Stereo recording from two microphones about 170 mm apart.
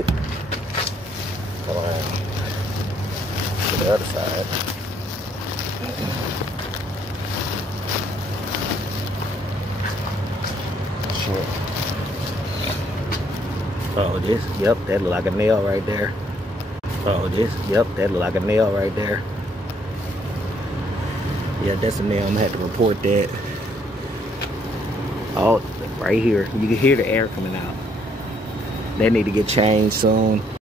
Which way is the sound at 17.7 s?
15° right (ahead or behind).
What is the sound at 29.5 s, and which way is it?
Speech, 40° right (ahead or behind).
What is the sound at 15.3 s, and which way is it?
Speech, 15° right (ahead or behind).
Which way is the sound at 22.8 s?
50° right (ahead or behind).